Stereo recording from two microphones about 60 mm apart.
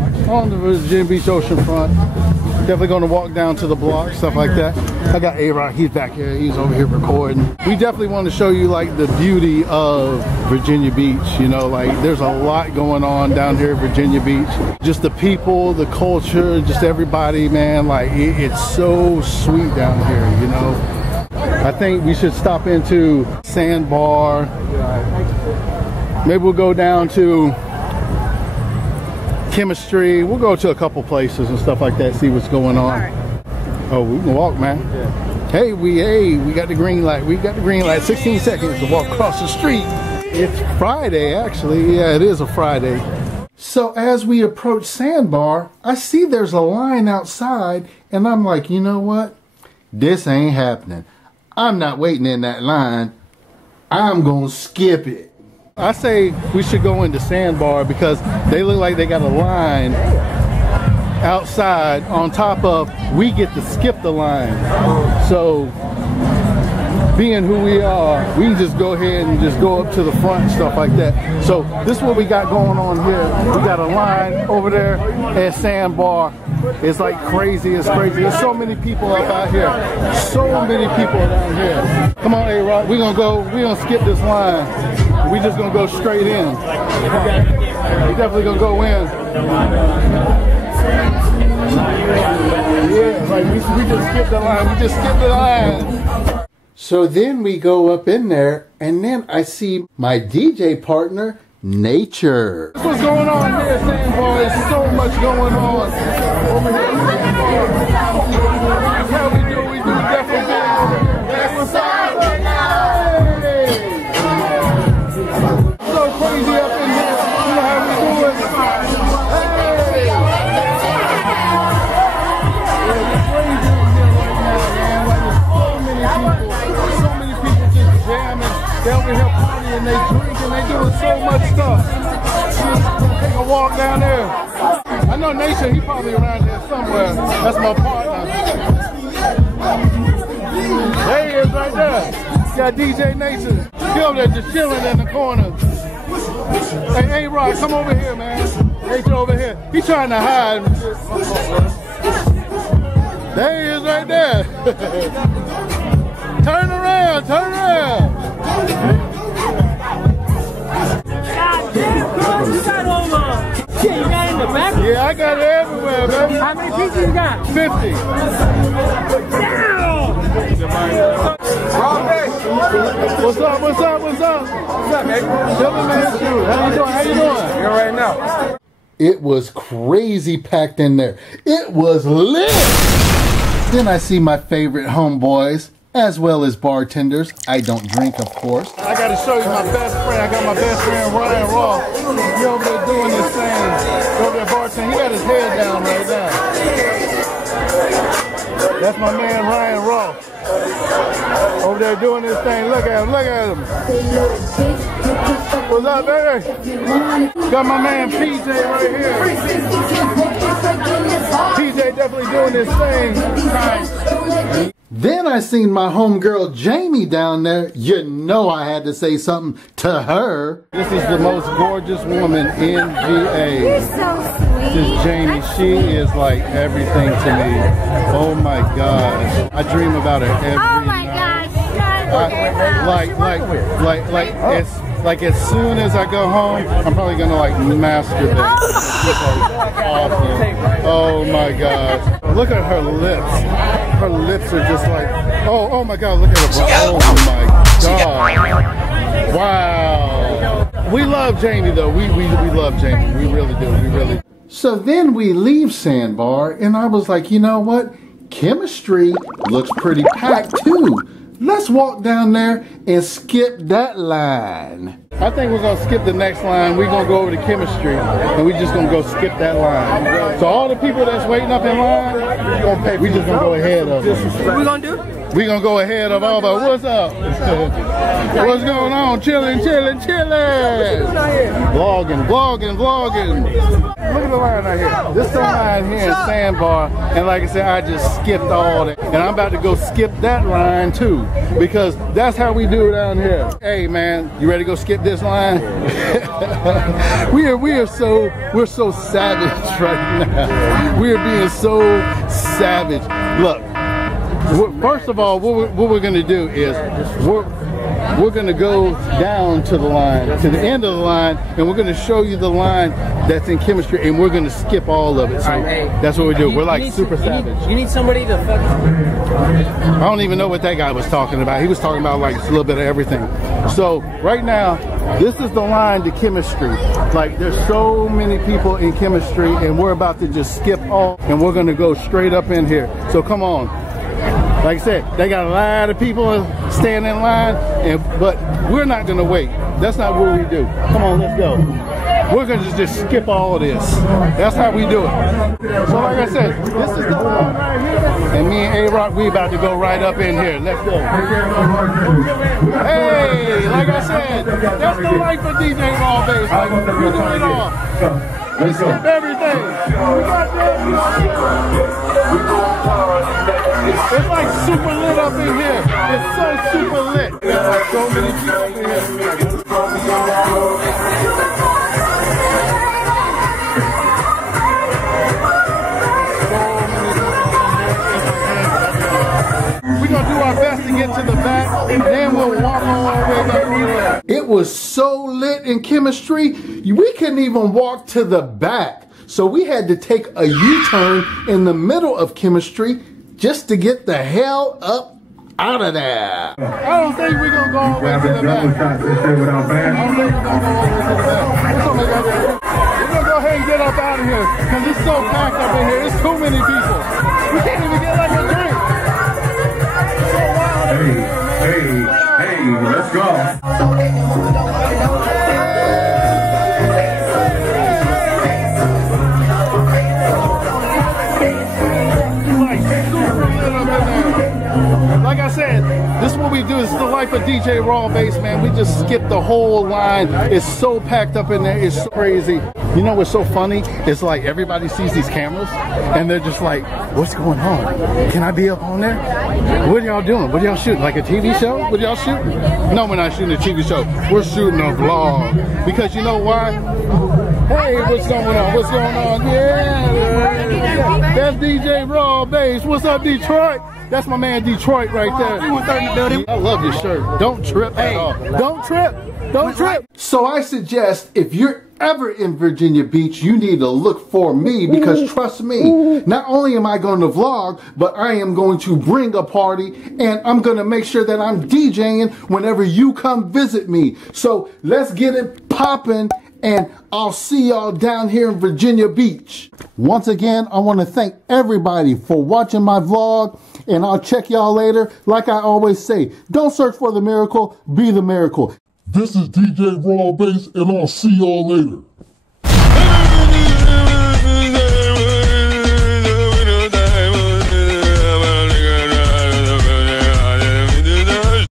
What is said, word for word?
on the Virginia Beach oceanfront. Definitely going to walk down to the block, stuff like that. I got A-Rock, he's back here, he's over here recording. We definitely want to show you like the beauty of Virginia Beach, you know, like there's a lot going on down here at Virginia Beach. Just the people, the culture, just everybody, man, like it, it's so sweet down here, you know. I think we should stop into Sandbar. Maybe we'll go down to Chemistry. We'll go to a couple places and stuff like that, see what's going on. Right. Oh, we can walk, man. Yeah. Hey, we hey, we got the green light. We got the green light. sixteen seconds to walk across the street. It's Friday, actually. Yeah, it is a Friday. So as we approach Sandbar, I see there's a line outside, and I'm like, you know what? This ain't happening. I'm not waiting in that line. I'm gonna skip it. I say we should go into Sandbar because they look like they got a line outside on top of we get to skip the line. So being who we are, we can just go ahead and just go up to the front and stuff like that. So this is what we got going on here. We got a line over there at Sandbar. It's like crazy, it's crazy. There's so many people up out here. So many people down here. Come on, A-Rock, we're gonna go, we're gonna skip this line. We just gonna go straight in. We definitely gonna go in. Yeah, like we, we just skipped the line. We just skipped the line. So then we go up in there, and then I see my D J partner, Nature. What's going on here, Sandbar? There's so much going on over here. That's how we do. We do definitely. That's what's up. So crazy up in here. You know how we do it. Hey! Yeah, it's crazy in here right now, man. Like there's so many people, so many people just jamming. They over here partying, they drinking, they doing so much stuff. Take a walk down there. I know Nation, he probably around here somewhere. That's my partner. There he is right there. Got D J Nation. He over there just chilling in the corner. Hey, A-Rock, come over here, man. Nature over here. He's trying to hide. There he is right there. Turn around, turn around. God damn, come you got over. Shit, you got in the back? Yeah, I got it everywhere, baby. How many pieces you got? fifty. Damn! What's up, what's up, what's up? What's up, man? Chillin', man. How you doing, how you doing? Here right now. It was crazy packed in there. It was lit! Then I see my favorite homeboys, as well as bartenders. I don't drink, of course. I gotta show you my best friend. I got my best friend, Ryan Ross. He over there doing this thing. He over there bartending. He got his head down right now. That's my man, Ryan Ross. Over there doing this thing. Look at him, look at him. What's up, baby? Got my man P J right here. P J definitely doing this thing. Then I seen my homegirl Jamie down there. You know I had to say something to her. This is the most gorgeous woman in G A. You're so sweet. This is Jamie. She is like everything to me. Oh my gosh. I dream about her every night. Oh my gosh. I, like, like, like, like, it's. Like as soon as I go home, I'm probably gonna like masturbate. Awesome. Oh my gosh. Look at her lips. Her lips are just like, oh, oh my God, look at her. Oh my God. Wow. We love Jamie though. We, we, we love Jamie. We really do. We really do. So then we leave Sandbar and I was like, you know what? Chemistry looks pretty packed too. Let's walk down there and skip that line. I think we're gonna skip the next line. We're gonna go over to chemistry and we're just gonna go skip that line. So all the people that's waiting up in line, we're gonna pay. We just gonna go ahead of them. What we gonna do? We're gonna go ahead of all the, what's up? What's going on? Chilling, chilling, chilling. Vlogging, vlogging, vlogging. Look at the line right here. This is the line here in Sandbar. And like I said, I just skipped all that. And I'm about to go skip that line too. Because that's how we do it down here. Hey man, you ready to go skip this line? we are we are so we're so savage right now. We are being so savage. Look. First of all, what we're, what we're going to do is we're, we're going to go down to the line, to the end of the line, and we're going to show you the line that's in chemistry, and we're going to skip all of it. So that's what we do. We're like super savage. You need somebody to fuck. I don't even know what that guy was talking about. He was talking about like a little bit of everything. So right now, this is the line to chemistry. Like there's so many people in chemistry, and we're about to just skip all, and we're going to go straight up in here. So come on. Like I said, they got a lot of people standing in line, and but we're not gonna wait. That's not what we do. Come on, let's go. We're gonna just, just skip all of this. That's how we do it. So like I said, this is the line right here, and me and A-Rock, we about to go right up in here. Let's go. Hey, like I said, that's the life of D J Raw Bass. Like, we do it all. We skip everything. It's like super lit up in here. It's so super lit. There's like so many people up in here. We're gonna do our best to get to the back, and then we'll walk all the way back here. It was so lit in chemistry, we couldn't even walk to the back. So we had to take a U-turn in the middle of chemistry just to get the hell up out of there. I don't think we're going to go all the way to the back. I don't think we're going to go all the way to the back. We're going to go ahead and get up out of here because it's so packed up in here. There's too many people. We can't even get like a drink. It's so wild up in here, man. Hey, hey, let's go. Like I said, this is what we do. This is the life of D J Raw Bass, man. We just skip the whole line. It's so packed up in there. It's so crazy. You know what's so funny? It's like everybody sees these cameras and they're just like, what's going on? Can I be up on there? What are y'all doing? What are y'all shooting? Like a T V show? What are y'all shooting? No, we're not shooting a T V show. We're shooting a vlog. Because you know why? Hey, what's going on? What's going on? Yeah. That's D J Raw Bass. What's up, Detroit? That's my man Detroit right there. I love your shirt. Don't trip at all. Don't trip. Don't trip. So I suggest if you're ever in Virginia Beach, you need to look for me because trust me, not only am I going to vlog, but I am going to bring a party and I'm going to make sure that I'm DJing whenever you come visit me. So let's get it popping. And I'll see y'all down here in Virginia Beach. Once again, I want to thank everybody for watching my vlog. And I'll check y'all later. Like I always say, don't search for the miracle, be the miracle. This is D J Raw Bass, and I'll see y'all later.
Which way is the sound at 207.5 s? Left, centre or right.
Centre.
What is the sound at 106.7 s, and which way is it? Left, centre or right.
Speech, left.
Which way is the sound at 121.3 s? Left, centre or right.
Left.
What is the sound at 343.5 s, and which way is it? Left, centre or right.
Speech, centre.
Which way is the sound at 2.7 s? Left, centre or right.
Centre.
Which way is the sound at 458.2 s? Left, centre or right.
Right.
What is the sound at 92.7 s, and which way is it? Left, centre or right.
Chatter, centre.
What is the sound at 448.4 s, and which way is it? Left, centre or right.
Speech, right.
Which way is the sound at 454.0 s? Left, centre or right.
Right.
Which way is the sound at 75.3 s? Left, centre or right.
Right.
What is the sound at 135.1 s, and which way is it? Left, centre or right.
Chatter, centre.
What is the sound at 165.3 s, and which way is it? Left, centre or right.
Speech, centre.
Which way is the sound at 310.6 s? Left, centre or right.
Right.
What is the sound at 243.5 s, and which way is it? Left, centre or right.
Speech, right.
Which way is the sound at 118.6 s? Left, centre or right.
Left.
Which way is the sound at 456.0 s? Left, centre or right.
Centre.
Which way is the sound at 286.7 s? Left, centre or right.
Centre.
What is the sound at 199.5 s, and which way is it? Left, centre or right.
Music, right.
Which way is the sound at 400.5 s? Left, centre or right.
Right.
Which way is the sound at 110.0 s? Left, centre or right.
Centre.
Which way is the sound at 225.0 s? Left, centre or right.
Centre.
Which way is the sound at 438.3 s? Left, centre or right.
Left.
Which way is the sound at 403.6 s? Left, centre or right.
Left.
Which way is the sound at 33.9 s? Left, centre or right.
Centre.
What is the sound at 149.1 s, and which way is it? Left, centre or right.
Speech, centre.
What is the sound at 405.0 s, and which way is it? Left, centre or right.
Speech, centre.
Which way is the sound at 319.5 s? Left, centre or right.
Right.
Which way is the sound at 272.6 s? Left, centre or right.
Left.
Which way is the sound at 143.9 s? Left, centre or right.
Right.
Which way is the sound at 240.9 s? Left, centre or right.
Centre.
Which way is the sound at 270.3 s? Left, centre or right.
Centre.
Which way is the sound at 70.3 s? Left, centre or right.
Centre.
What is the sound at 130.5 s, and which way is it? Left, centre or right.
Music, centre.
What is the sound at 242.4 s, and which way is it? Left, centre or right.
Speech, right.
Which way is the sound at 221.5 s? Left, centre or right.
Right.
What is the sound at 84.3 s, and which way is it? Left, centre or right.
Speech, right.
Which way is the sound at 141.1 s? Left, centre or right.
Centre.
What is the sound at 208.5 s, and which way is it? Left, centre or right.
Speech, right.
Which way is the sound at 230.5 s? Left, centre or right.
Left.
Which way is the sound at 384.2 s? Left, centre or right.
Centre.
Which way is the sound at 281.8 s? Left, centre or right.
Centre.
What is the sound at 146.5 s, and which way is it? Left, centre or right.
Speech, centre.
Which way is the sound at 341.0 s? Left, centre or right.
Centre.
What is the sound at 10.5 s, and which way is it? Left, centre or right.
Speech, right.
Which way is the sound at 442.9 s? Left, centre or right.
Centre.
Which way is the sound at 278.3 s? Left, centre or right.
Centre.